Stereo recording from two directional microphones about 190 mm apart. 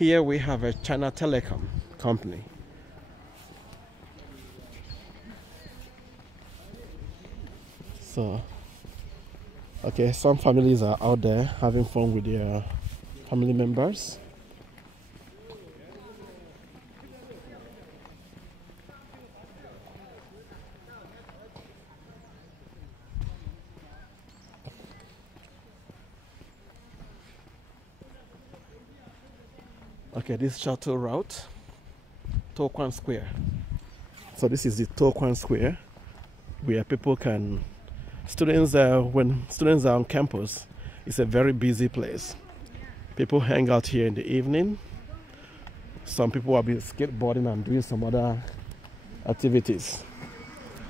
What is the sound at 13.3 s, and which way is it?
Speech, 30° right (ahead or behind).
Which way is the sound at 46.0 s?
5° right (ahead or behind).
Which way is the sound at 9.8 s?
40° right (ahead or behind).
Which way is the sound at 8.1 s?
40° right (ahead or behind).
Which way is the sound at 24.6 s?
15° right (ahead or behind).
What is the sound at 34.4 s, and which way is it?
Speech, 15° right (ahead or behind).